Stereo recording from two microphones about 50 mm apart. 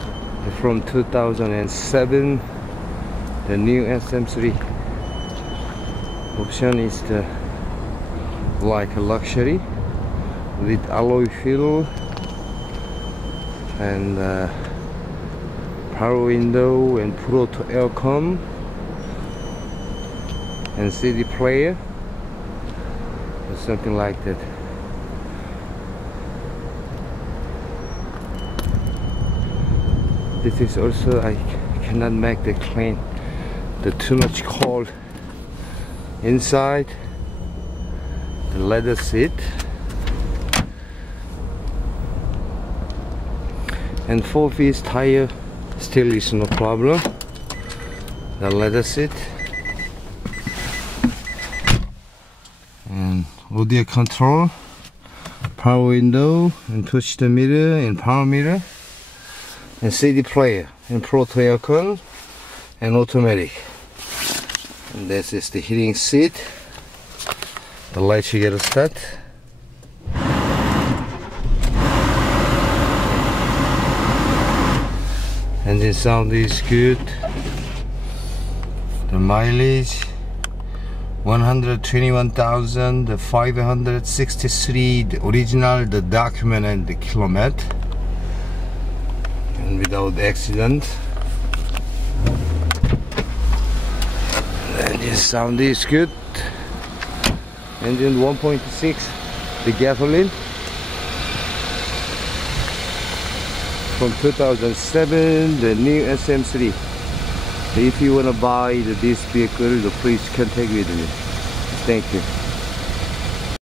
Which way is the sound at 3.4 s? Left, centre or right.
Centre.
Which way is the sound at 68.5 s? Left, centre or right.
Centre.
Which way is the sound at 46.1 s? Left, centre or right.
Left.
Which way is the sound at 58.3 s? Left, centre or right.
Centre.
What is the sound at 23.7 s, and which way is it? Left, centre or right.
Speech, centre.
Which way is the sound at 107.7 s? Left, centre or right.
Centre.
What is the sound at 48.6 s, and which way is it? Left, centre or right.
Speech, centre.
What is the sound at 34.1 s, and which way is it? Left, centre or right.
Speech, left.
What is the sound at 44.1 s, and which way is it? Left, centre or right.
Speech, centre.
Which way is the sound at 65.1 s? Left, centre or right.
Centre.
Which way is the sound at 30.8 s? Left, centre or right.
Centre.